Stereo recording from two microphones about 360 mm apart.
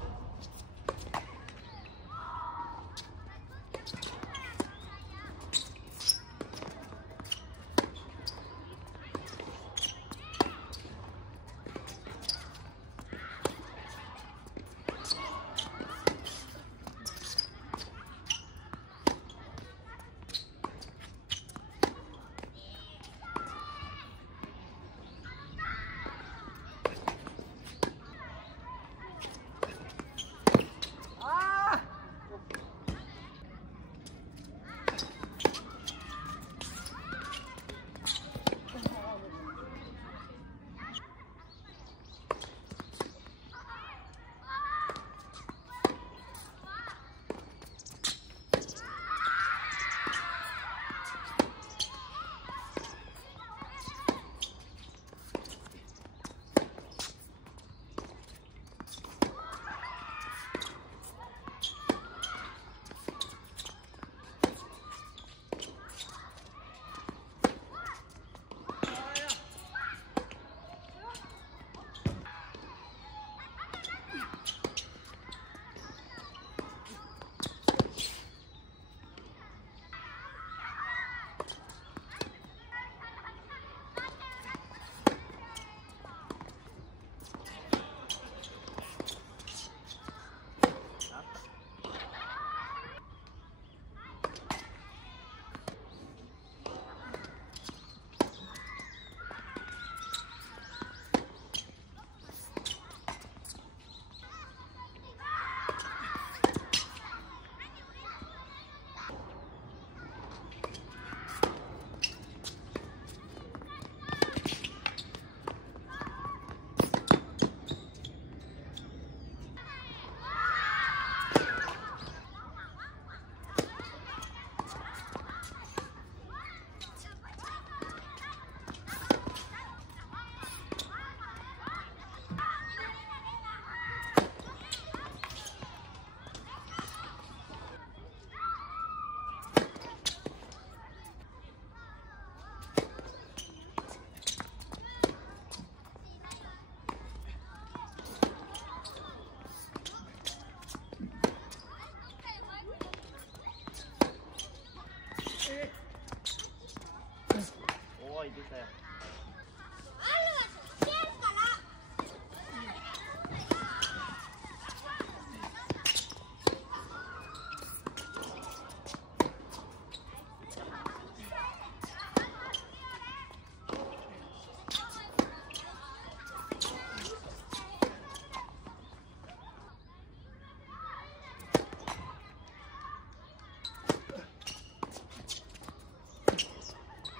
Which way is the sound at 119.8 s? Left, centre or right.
Centre.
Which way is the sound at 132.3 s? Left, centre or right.
Centre.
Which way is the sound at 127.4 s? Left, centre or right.
Centre.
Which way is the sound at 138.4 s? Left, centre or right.
Centre.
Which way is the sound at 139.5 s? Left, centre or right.
Centre.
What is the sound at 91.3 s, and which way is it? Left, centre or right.
Basketball bounce, centre.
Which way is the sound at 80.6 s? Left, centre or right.
Centre.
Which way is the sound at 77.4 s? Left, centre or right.
Centre.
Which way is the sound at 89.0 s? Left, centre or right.
Centre.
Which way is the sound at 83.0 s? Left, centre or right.
Centre.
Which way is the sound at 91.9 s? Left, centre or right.
Centre.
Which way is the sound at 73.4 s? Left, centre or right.
Centre.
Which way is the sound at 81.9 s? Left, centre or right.
Centre.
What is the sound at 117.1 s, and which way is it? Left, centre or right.
Basketball bounce, right.